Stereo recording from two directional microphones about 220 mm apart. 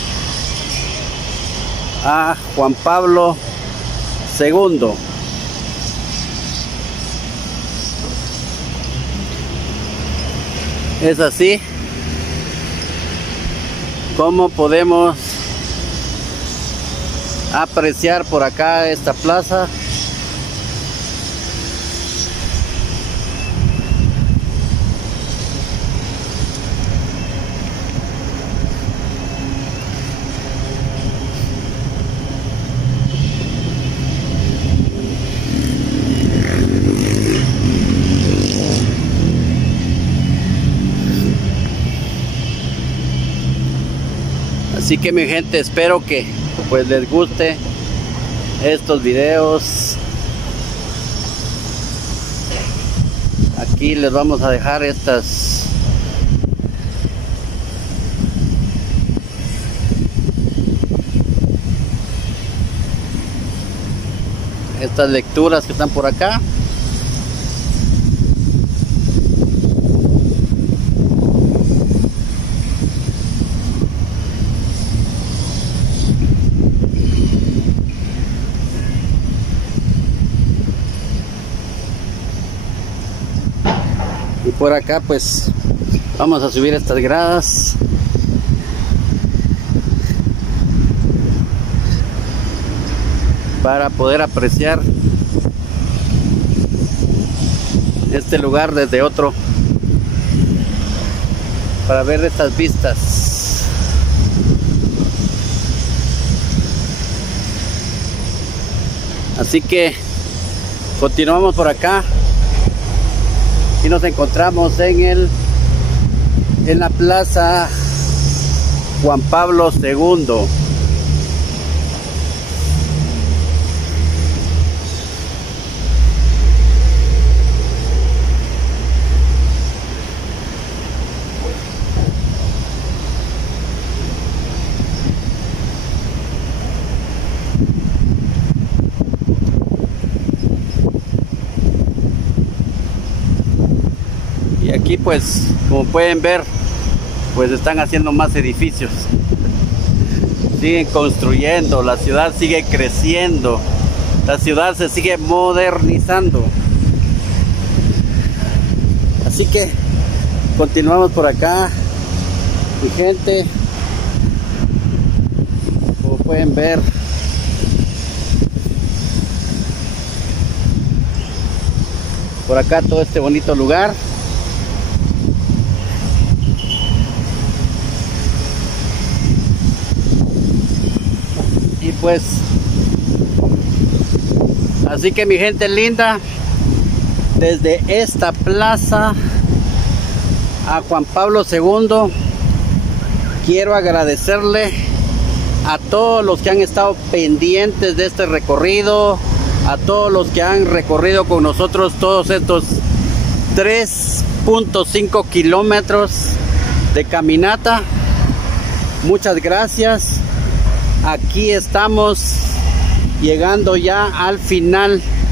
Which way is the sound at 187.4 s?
10° right (ahead or behind).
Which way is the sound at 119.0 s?
10° left (ahead or behind).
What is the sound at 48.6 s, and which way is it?
Speech, 10° right (ahead or behind).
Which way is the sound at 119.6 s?
10° left (ahead or behind).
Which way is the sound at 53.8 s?
10° right (ahead or behind).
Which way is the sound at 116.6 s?
10° left (ahead or behind).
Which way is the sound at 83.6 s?
20° left (ahead or behind).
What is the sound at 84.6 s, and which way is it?
Speech, 15° right (ahead or behind).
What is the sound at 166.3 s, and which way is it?
Speech, 15° left (ahead or behind).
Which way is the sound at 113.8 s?
10° left (ahead or behind).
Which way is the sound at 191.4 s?
5° right (ahead or behind).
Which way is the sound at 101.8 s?
10° right (ahead or behind).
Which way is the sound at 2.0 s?
5° left (ahead or behind).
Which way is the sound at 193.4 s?
10° right (ahead or behind).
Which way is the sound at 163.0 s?
20° left (ahead or behind).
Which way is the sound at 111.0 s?
5° left (ahead or behind).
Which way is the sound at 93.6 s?
20° right (ahead or behind).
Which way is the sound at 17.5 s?
5° right (ahead or behind).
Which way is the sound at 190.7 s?
10° right (ahead or behind).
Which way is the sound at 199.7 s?
15° right (ahead or behind).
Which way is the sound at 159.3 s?
20° left (ahead or behind).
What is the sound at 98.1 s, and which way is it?
Speech, 5° right (ahead or behind).